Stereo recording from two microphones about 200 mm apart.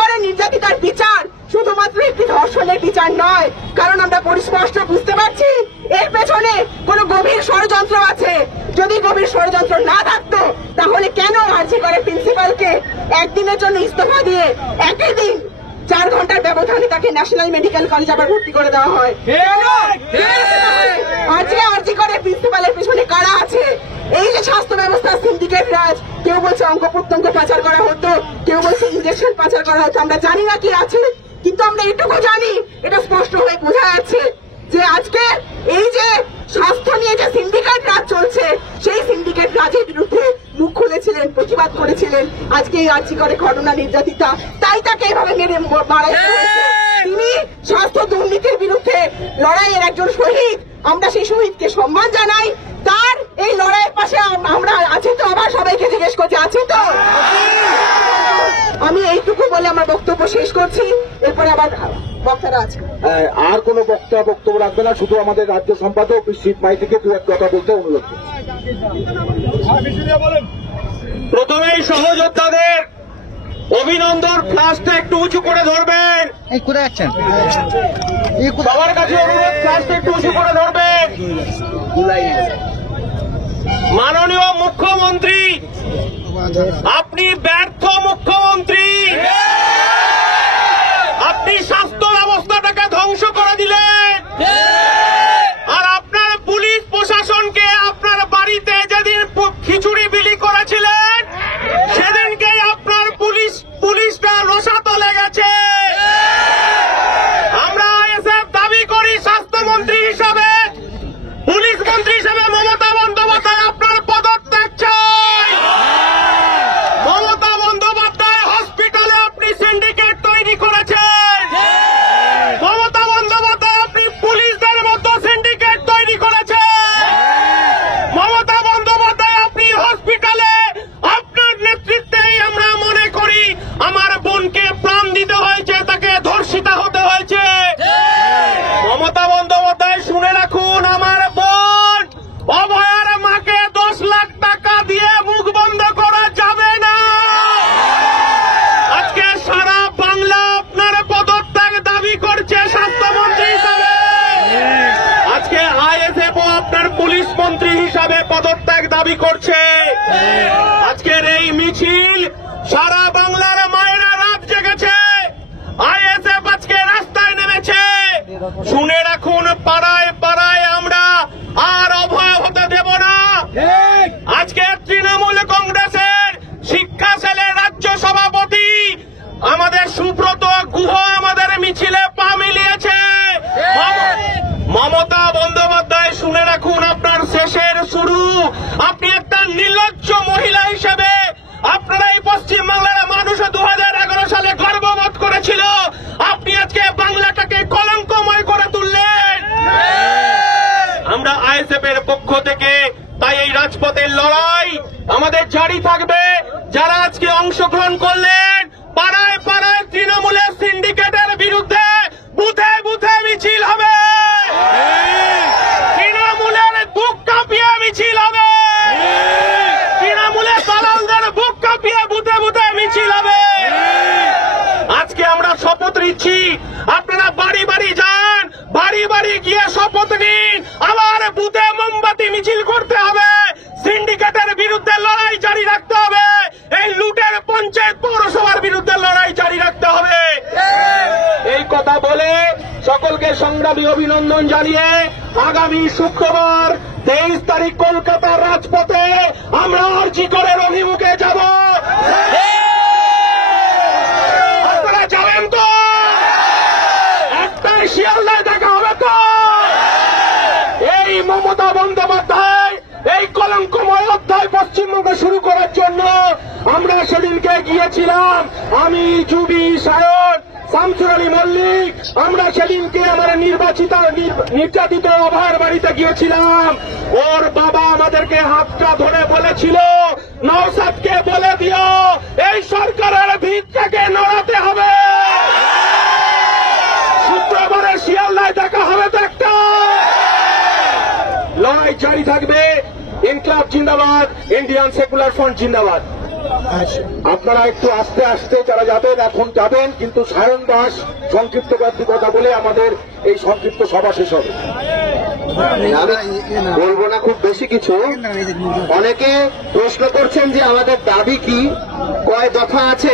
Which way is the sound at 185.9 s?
5° left (ahead or behind).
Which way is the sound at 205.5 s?
Centre (ahead or behind).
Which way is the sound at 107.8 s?
10° left (ahead or behind).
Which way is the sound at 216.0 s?
Centre (ahead or behind).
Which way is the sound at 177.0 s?
Centre (ahead or behind).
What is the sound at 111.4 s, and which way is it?
Music, 45° right (ahead or behind).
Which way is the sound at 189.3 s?
10° left (ahead or behind).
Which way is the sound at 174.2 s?
5° left (ahead or behind).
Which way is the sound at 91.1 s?
10° right (ahead or behind).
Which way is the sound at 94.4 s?
35° right (ahead or behind).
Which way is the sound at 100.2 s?
10° left (ahead or behind).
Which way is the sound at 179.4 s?
Centre (ahead or behind).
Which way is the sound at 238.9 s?
10° left (ahead or behind).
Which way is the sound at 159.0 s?
20° right (ahead or behind).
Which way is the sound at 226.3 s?
Centre (ahead or behind).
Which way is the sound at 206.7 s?
Centre (ahead or behind).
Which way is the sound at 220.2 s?
Centre (ahead or behind).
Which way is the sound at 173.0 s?
15° left (ahead or behind).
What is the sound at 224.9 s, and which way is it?
Crowd, centre (ahead or behind).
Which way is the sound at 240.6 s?
20° right (ahead or behind).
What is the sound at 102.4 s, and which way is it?
Female singing, 10° left (ahead or behind).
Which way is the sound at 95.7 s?
5° right (ahead or behind).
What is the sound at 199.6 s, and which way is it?
Crowd, 55° left (ahead or behind).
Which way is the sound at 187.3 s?
25° right (ahead or behind).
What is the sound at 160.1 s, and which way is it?
Speech, 35° right (ahead or behind).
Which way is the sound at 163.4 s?
15° left (ahead or behind).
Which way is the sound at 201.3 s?
Centre (ahead or behind).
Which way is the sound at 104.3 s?
10° left (ahead or behind).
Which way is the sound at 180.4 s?
5° right (ahead or behind).